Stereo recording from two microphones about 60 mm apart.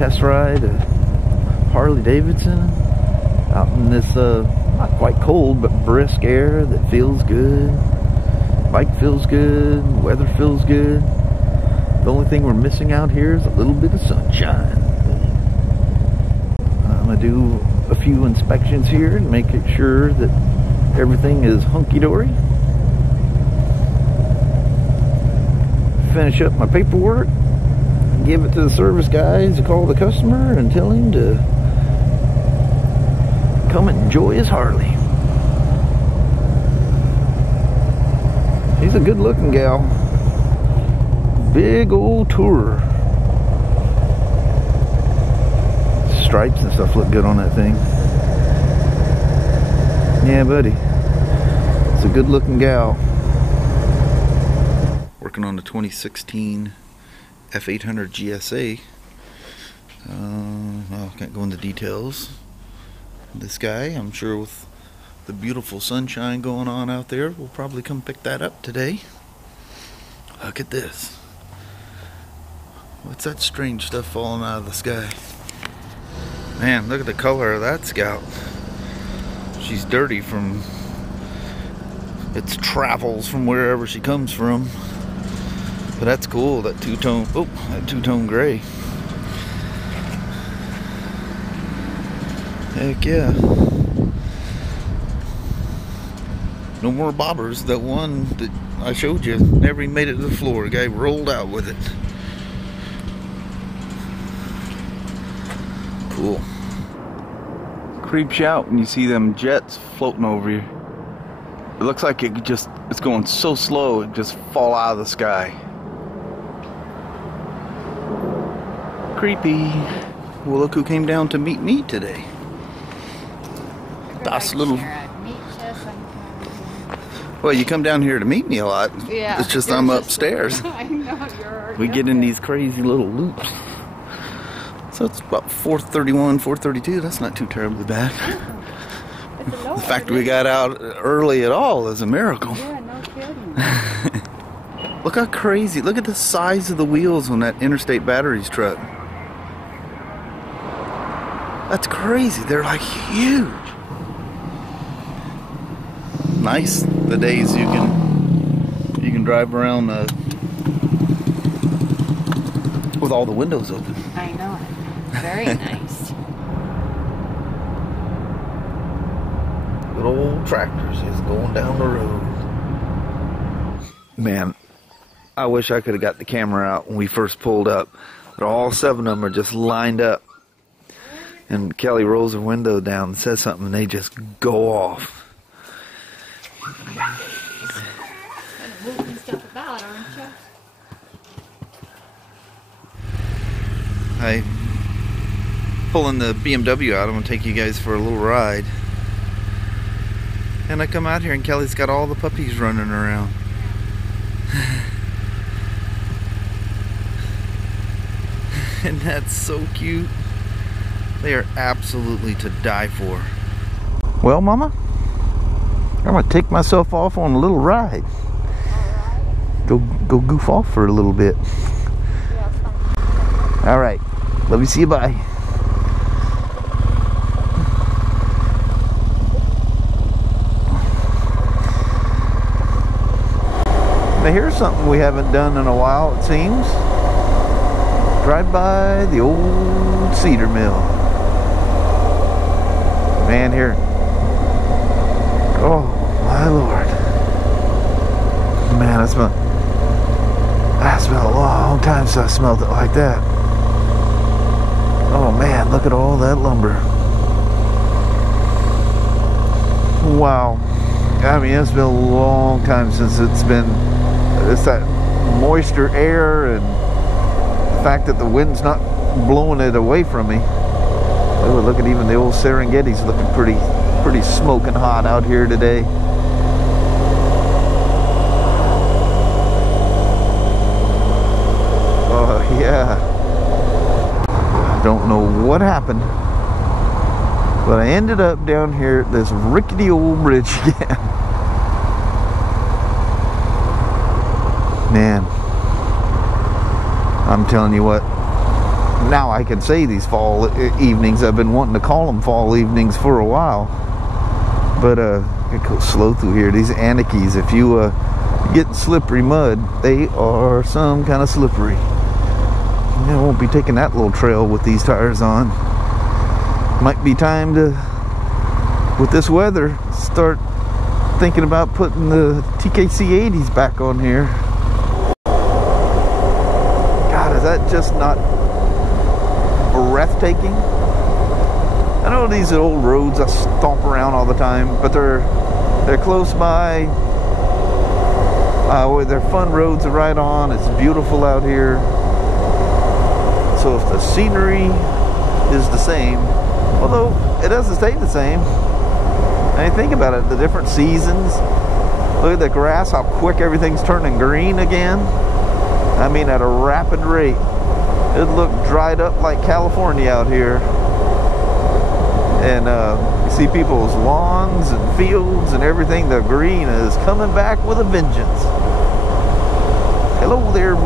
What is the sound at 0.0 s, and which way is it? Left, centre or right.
Speech, right.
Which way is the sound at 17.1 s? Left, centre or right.
Right.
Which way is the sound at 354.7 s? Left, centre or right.
Centre.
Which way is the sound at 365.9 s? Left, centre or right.
Centre.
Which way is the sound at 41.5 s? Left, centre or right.
Right.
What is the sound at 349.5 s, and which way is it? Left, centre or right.
Speech, centre.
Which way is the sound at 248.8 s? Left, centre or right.
Centre.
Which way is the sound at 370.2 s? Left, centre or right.
Centre.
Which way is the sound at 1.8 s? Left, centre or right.
Right.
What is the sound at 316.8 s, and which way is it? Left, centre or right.
Speech, centre.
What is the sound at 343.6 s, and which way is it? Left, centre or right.
Speech, centre.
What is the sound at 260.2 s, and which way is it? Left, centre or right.
Speech, centre.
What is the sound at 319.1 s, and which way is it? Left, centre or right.
Speech, centre.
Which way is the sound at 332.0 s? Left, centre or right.
Centre.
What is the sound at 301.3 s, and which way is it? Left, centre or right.
Speech, centre.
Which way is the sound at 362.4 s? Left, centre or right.
Centre.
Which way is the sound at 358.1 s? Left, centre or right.
Right.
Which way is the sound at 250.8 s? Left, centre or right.
Centre.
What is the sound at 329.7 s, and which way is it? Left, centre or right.
Speech, centre.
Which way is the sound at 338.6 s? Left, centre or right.
Centre.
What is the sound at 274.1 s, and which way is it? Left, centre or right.
Speech, centre.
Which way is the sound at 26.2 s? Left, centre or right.
Right.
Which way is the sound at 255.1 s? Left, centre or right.
Centre.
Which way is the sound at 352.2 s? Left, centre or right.
Centre.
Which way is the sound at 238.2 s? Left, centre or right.
Centre.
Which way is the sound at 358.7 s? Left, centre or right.
Centre.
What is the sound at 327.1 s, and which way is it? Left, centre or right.
Vehicle, centre.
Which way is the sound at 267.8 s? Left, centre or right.
Centre.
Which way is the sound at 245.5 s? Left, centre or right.
Centre.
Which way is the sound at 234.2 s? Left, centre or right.
Centre.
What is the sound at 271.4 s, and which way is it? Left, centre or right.
Speech, centre.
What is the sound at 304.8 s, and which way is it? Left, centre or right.
Speech, centre.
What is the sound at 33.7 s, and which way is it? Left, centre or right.
Speech, right.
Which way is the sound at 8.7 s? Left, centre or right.
Right.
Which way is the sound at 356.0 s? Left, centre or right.
Centre.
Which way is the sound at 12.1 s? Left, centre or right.
Right.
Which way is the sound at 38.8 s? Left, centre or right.
Right.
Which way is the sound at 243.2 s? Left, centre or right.
Centre.